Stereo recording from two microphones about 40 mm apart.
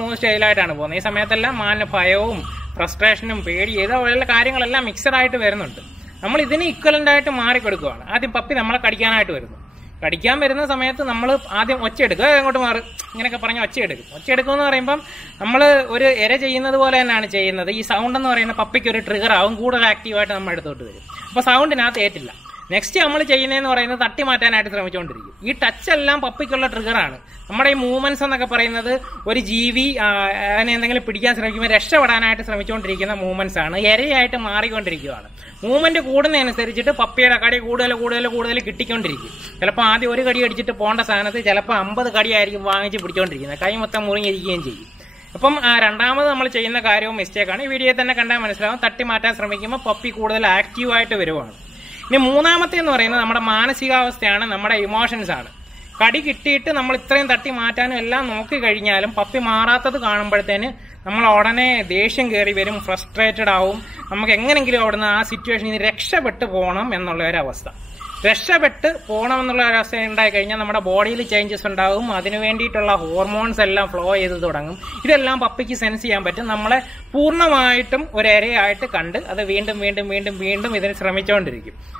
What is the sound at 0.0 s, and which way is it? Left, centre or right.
A man's voice, right.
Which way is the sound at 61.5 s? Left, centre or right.
Centre.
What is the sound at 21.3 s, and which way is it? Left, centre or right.
A man's voice, right.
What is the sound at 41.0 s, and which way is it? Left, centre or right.
A man's voice, right.